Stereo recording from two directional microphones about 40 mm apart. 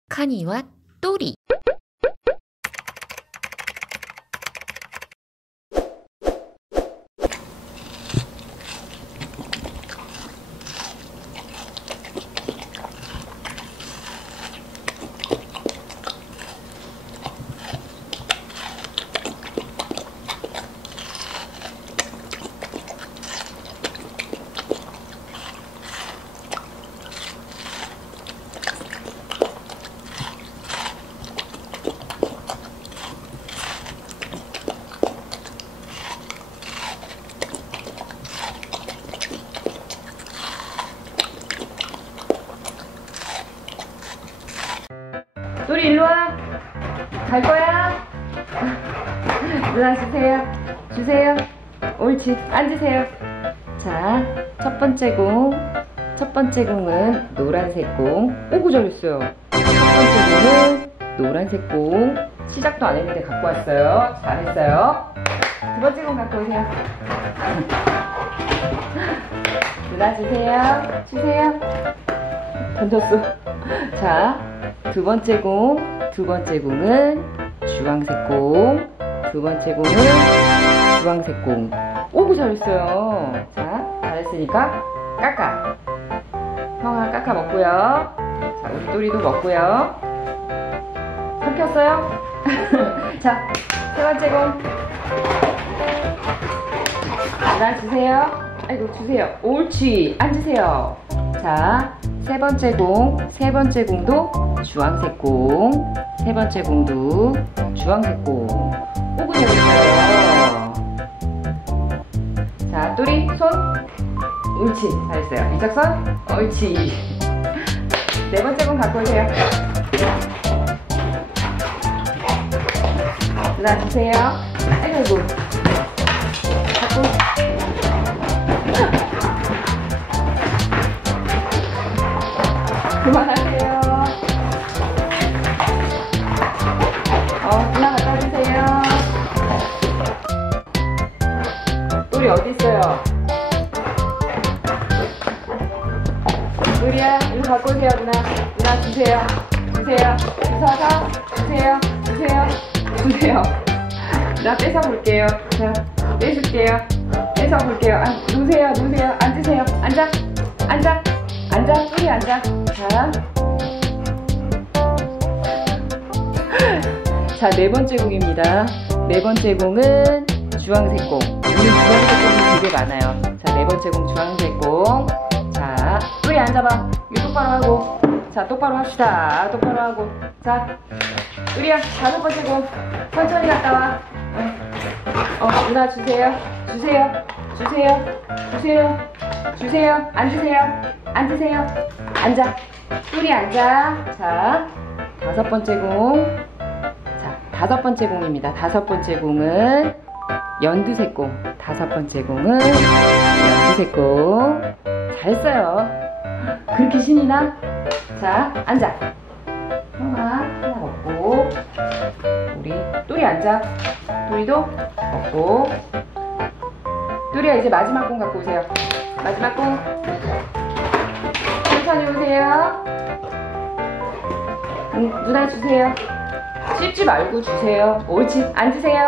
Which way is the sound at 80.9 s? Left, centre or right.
Right.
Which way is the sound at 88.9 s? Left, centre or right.
Right.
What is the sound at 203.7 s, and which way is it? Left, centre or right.
Speech, right.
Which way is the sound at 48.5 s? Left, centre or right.
Right.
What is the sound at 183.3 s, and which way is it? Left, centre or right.
Speech, right.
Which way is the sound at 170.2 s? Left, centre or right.
Centre.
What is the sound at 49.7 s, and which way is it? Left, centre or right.
A woman's voice, right.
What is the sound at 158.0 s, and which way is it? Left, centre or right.
A woman's voice, centre.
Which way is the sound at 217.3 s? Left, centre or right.
Right.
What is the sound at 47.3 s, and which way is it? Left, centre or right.
Speech, right.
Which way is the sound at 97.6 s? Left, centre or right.
Right.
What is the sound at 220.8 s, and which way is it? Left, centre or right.
Music, left.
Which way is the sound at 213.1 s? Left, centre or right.
Right.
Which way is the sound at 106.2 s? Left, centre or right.
Right.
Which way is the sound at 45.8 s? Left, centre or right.
Right.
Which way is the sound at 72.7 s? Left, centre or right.
Right.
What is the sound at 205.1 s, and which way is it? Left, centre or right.
Speech, right.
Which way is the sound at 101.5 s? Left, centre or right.
Right.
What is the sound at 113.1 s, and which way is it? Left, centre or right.
A woman's voice, right.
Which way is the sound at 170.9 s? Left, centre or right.
Centre.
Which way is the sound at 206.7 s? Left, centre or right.
Right.